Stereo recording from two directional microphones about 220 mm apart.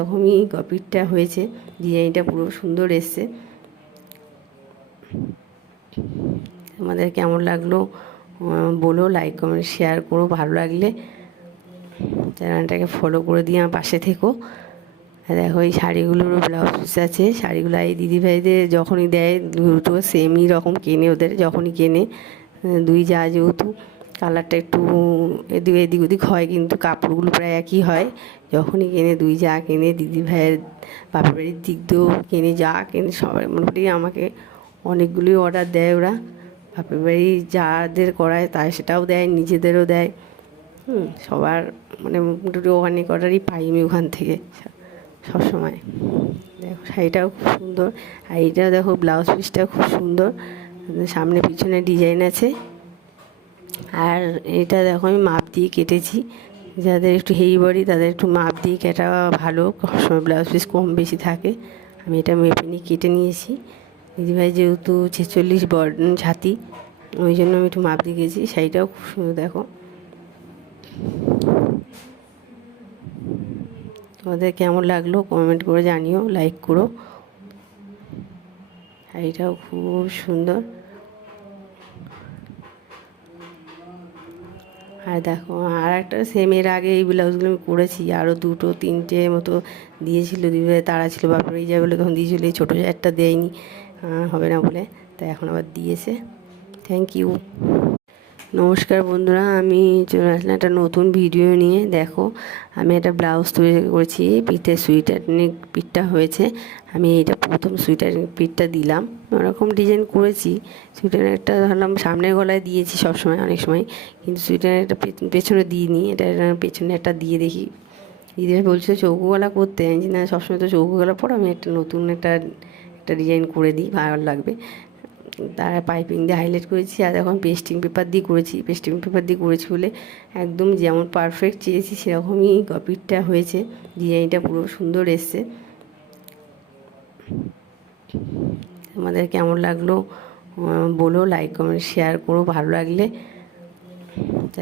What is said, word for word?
এরকমই কপিটা হয়েছে, ডিজাইনটা পুরো সুন্দর এসছে। তোমাদের কেমন লাগলো বলো, লাইক কমেন্ট শেয়ার করো, ভালো লাগলে চ্যানেলটাকে ফলো করে দিয়ে আমার পাশে থেকো। দেখো এই শাড়িগুলোরও ব্লাউজ পিস আছে। শাড়িগুলো এই দিদিভাইদের যখনই দেয় দুটো সেমই রকম কেনে, ওদের যখনই কেনে দুই যা, যেহেতু কালারটা একটু এদিক এদিক ওদিক হয় কিন্তু কাপড়গুলো প্রায় একই হয়। যখনই কেনে দুই যা কেনে, দিদিভাইয়ের বাপের বাড়ির দিক দিয়েও কেনে, যা কেনে সবাই মোটামুটি আমাকে অনেকগুলোই অর্ডার দেয় ওরা। বাপের বাড়ি যাদের করায় তাই সেটাও দেয়, নিজেদেরও দেয়। হুম সবার মানে মোটামুটি অনেক অর্ডারই পাই আমি ওখান থেকে সবসময়। দেখো শাড়িটাও খুব সুন্দর, আর এইটাও দেখো ব্লাউজ পিসটাও খুব সুন্দর, সামনে পিছনে ডিজাইন আছে। আর এটা দেখো আমি মাপ দিয়ে কেটেছি, যাদের একটু হেভি বডি তাদের একটু মাপ দিয়ে কাটা ভালো, সবসময় ব্লাউজ পিস কম বেশি থাকে। আমি এটা মেপে নিয়ে কেটে নিয়েছি। দিদিভাই যেহেতু ছেচল্লিশ বড ছাতি, ওই জন্য আমি একটু মাপ দিয়ে গেছি। শাড়িটাও খুব সুন্দর, দেখো তোমাদের কেমন লাগলো কমেন্ট করে জানিও, লাইক করো। শাড়িটাও খুব সুন্দর। আর দেখো আর একটা সেম, এর আগে এই ব্লাউজগুলো আমি করেছি, আরও দুটো তিনটে মতো দিয়েছিল দিদিভাই, তারা ছিল বাপের বাড়ি যাবে বলে তখন দিয়েছিল। এই ছোটো একটা দেয়নি, হবে না বলে, তাই এখন আবার দিয়েছে। Thank you. নমস্কার বন্ধুরা, আমি চলে আসলাম একটা নতুন ভিডিও নিয়ে। দেখো আমি একটা ব্লাউজ তৈরি করেছি, পিঠের সুইটার পিঠটা হয়েছে। আমি এইটা প্রথম সুইটার পিঠটা দিলাম, ওরকম ডিজাইন করেছি। সুইটার একটা ধরলাম সামনের গলায় দিয়েছি সবসময়, অনেক সময়, কিন্তু সুইটার একটা পেছনে দিইনি। এটা পেছনে একটা দিয়ে দেখি, দিদিভাই বলছে চৌকো গলা করতে, আমি না সবসময় তো চৌকো গলা পর আমি একটা নতুন একটা একটা ডিজাইন করে দিই, ভালো লাগবে। তারা পাইপিং দিয়ে হাইলাইট করেছি, আর এখন পেস্টিং পেপার দিয়ে করেছি। পেস্টিং পেপার দিয়ে করেছি বলে একদম যেমন পারফেক্ট চেয়েছি সেরকমই কপিটা হয়েছে, ডিজাইনটা পুরো সুন্দর এসছে। তোমাদের কেমন লাগলো বলো, লাইক কমেন্ট শেয়ার করো, ভালো লাগলে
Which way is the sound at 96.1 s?
45° right (ahead or behind).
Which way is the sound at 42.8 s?
45° right (ahead or behind).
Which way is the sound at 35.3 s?
45° right (ahead or behind).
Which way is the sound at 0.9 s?
45° right (ahead or behind).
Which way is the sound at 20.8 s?
50° right (ahead or behind).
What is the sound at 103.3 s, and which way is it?
Speech, 50° right (ahead or behind).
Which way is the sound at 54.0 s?
50° right (ahead or behind).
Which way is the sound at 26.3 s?
50° right (ahead or behind).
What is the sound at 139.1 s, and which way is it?
Speech, 45° right (ahead or behind).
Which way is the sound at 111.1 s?
50° right (ahead or behind).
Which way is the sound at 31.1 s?
50° right (ahead or behind).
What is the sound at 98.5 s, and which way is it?
A woman's voice, 50° right (ahead or behind).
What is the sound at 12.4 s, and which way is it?
Speech, 45° right (ahead or behind).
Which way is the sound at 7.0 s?
45° right (ahead or behind).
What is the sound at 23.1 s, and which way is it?
Speech, 50° right (ahead or behind).